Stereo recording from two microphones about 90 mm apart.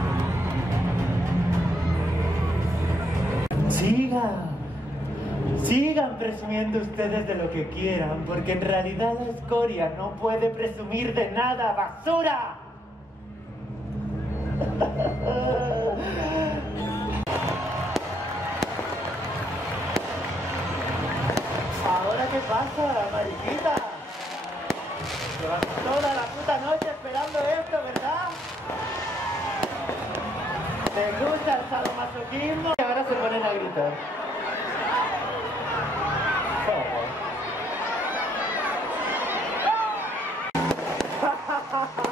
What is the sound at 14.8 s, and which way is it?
Music, 20° right (ahead or behind).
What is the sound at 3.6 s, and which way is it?
Music, 20° right (ahead or behind).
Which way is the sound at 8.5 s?
20° right (ahead or behind).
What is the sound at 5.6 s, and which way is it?
A woman's voice, 20° right (ahead or behind).